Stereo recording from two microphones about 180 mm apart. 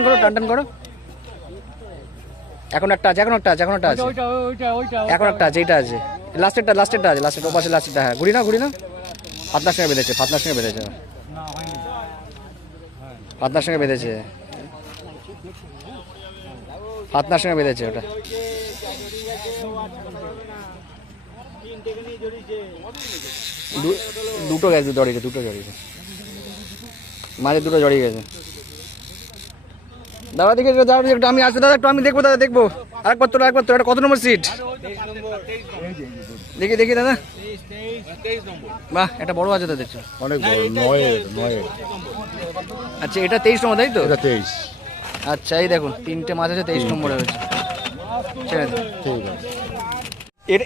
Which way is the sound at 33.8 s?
10° left (ahead or behind).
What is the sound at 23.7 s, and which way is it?
Speech, 25° left (ahead or behind).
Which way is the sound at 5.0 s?
15° left (ahead or behind).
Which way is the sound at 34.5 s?
55° right (ahead or behind).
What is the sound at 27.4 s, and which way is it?
Speech, 20° left (ahead or behind).